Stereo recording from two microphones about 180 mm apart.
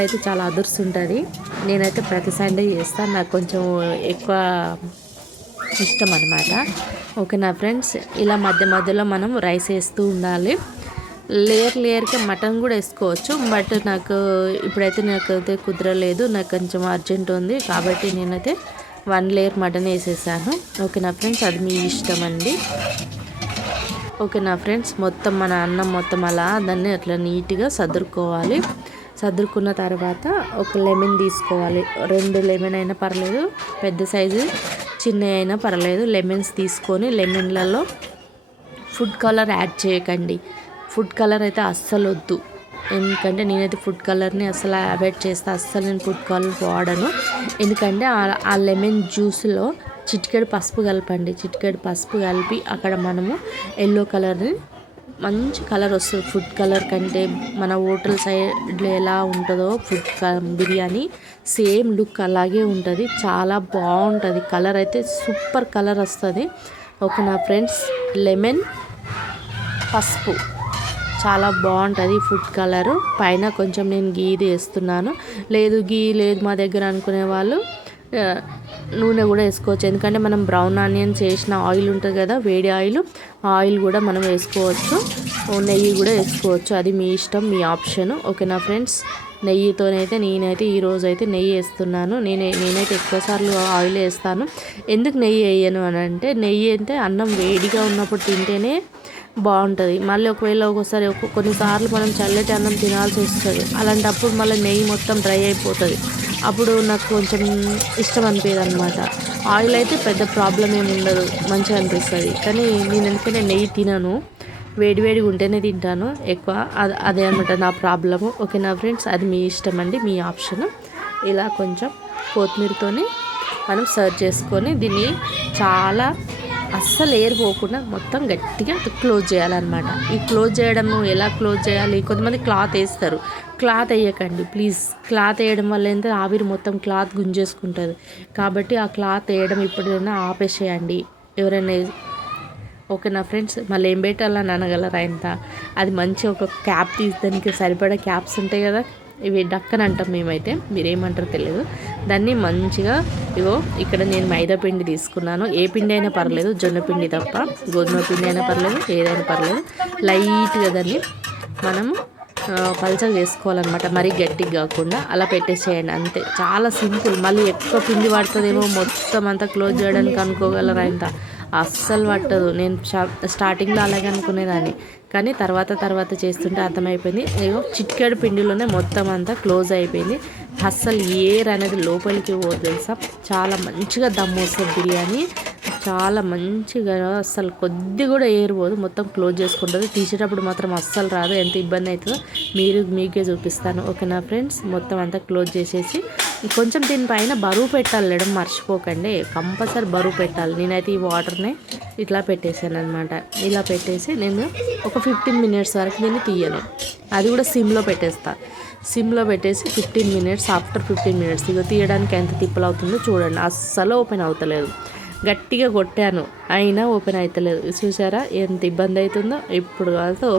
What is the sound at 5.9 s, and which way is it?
Speech, 5° right (ahead or behind).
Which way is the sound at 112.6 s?
10° right (ahead or behind).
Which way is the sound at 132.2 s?
5° right (ahead or behind).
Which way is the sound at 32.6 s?
10° right (ahead or behind).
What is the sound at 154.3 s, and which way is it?
Speech, 10° right (ahead or behind).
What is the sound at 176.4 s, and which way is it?
Speech, 10° right (ahead or behind).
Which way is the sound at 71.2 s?
5° right (ahead or behind).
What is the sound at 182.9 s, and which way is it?
Speech, 10° right (ahead or behind).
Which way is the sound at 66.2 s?
5° right (ahead or behind).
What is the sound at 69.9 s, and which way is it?
Speech, 5° right (ahead or behind).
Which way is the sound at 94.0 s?
5° right (ahead or behind).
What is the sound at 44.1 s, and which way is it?
Speech, 5° right (ahead or behind).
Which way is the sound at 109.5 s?
5° right (ahead or behind).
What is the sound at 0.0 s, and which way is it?
Speech, 10° right (ahead or behind).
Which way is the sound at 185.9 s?
10° right (ahead or behind).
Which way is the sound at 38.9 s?
Centre (ahead or behind).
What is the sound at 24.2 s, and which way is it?
A child's voice, 5° right (ahead or behind).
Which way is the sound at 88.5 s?
5° right (ahead or behind).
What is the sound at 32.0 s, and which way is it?
Speech, 25° right (ahead or behind).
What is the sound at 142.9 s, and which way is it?
A woman's voice, 10° right (ahead or behind).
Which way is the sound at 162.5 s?
10° right (ahead or behind).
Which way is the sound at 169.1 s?
5° right (ahead or behind).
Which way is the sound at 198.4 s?
10° right (ahead or behind).